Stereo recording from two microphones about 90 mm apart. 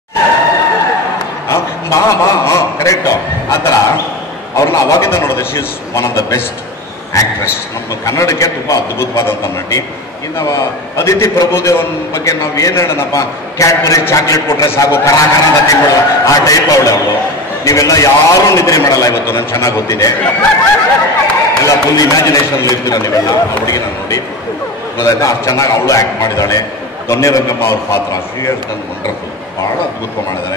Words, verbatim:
ಮಾಮ ಕರೆಕ್ಟ್ ಆ ಥರ ಅವ್ರನ್ನ ಅವಾಗಿಂದ ನೋಡಿದೆ. She is one of the best actress. ನಮ್ಮ ಕನ್ನಡಕ್ಕೆ ತುಂಬ ಅದ್ಭುತವಾದಂಥ ನಟಿ. ಇನ್ನು ಅದಿತಿ ಪ್ರಭುದೇವನ್ ಬಗ್ಗೆ ನಾವು ಏನು ಹೇಳೋಣಪ್ಪ, ಕ್ಯಾಡ್ಬರಿ ಚಾಕ್ಲೇಟ್ ಕೊಟ್ಟರೆ ಸಾಕು ಕರಾಕರದ ತಿಂಗಳು ಆ ಟೈಪ್ ಅವಳೆ ಅವಳು. ನೀವೆಲ್ಲ ಯಾರೂ ನಿದ್ರೆ ಮಾಡಲ್ಲ ಇವತ್ತು, ನಾನು ಚೆನ್ನಾಗಿ ಗೊತ್ತಿದೆ. ಎಲ್ಲ ಫುಲ್ ಇಮ್ಯಾಜಿನೇಷನ್ ಇರ್ತೀರ ನೀವೆಲ್ಲ ಆ ಹುಡುಗಿನ ನೋಡಿ, ಗೊತ್ತಾಯ್ತಾ? ಅಷ್ಟು ಚೆನ್ನಾಗಿ ಅವಳು ಆ್ಯಕ್ಟ್ ಮಾಡಿದ್ದಾಳೆ. ದೊನ್ನೆ ರಂಗಮ್ಮ ಅವ್ರ ಪಾತ್ರ ಶ್ರೀ ಹಸ್ ಡನ್ ವಂಡರ್ಫುಲ್, ಭಾಳ ಅದ್ಭುತ ಮಾಡಿದ್ದಾರೆ.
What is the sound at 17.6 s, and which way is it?
A man's voice, 40° left (ahead or behind).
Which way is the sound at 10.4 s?
35° left (ahead or behind).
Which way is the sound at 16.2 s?
40° left (ahead or behind).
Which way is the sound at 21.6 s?
35° left (ahead or behind).